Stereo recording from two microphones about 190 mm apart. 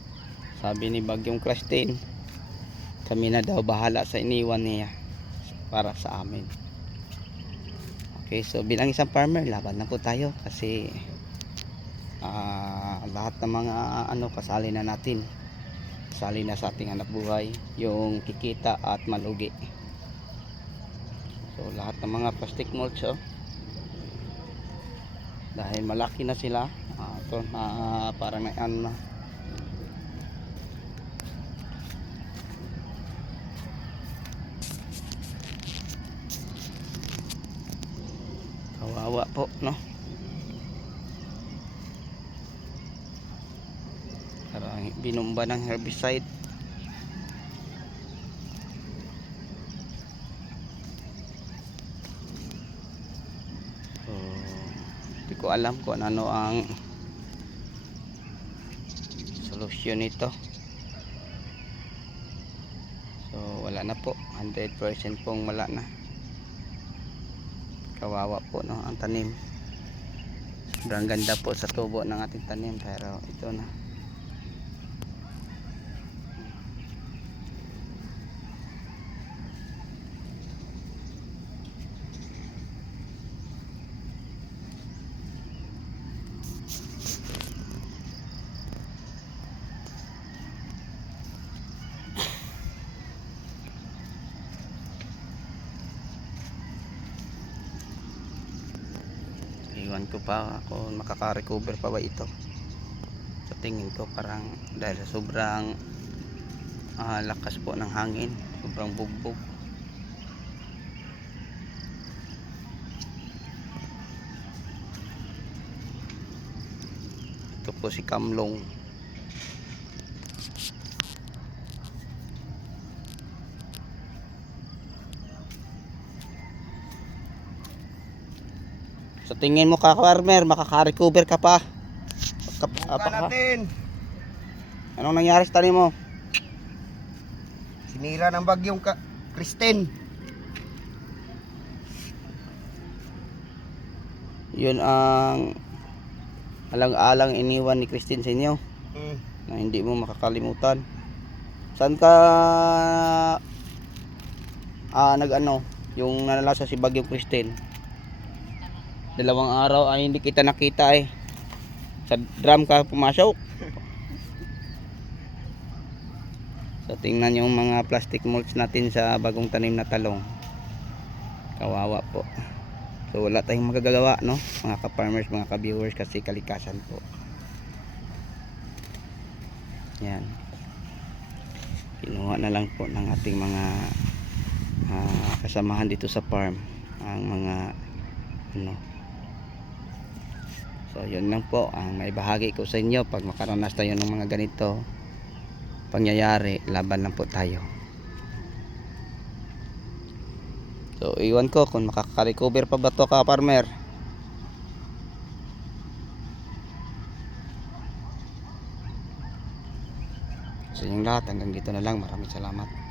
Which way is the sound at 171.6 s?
10° left (ahead or behind).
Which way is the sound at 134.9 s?
15° left (ahead or behind).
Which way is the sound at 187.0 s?
15° left (ahead or behind).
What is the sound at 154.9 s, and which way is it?
Speech, 15° left (ahead or behind).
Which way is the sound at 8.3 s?
15° left (ahead or behind).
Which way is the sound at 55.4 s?
15° left (ahead or behind).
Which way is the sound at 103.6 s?
20° left (ahead or behind).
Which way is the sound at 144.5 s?
15° left (ahead or behind).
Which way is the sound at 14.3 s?
20° left (ahead or behind).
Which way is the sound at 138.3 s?
Centre (ahead or behind).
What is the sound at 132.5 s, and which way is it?
Speech, 10° left (ahead or behind).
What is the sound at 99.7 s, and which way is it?
Speech, 15° left (ahead or behind).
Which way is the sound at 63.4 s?
10° left (ahead or behind).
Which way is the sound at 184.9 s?
15° left (ahead or behind).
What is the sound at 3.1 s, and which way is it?
Speech, 25° left (ahead or behind).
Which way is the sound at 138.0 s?
10° left (ahead or behind).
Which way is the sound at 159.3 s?
25° left (ahead or behind).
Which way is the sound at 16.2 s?
10° left (ahead or behind).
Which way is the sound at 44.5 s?
10° left (ahead or behind).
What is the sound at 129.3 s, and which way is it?
Speech, 10° right (ahead or behind).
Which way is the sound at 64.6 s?
15° left (ahead or behind).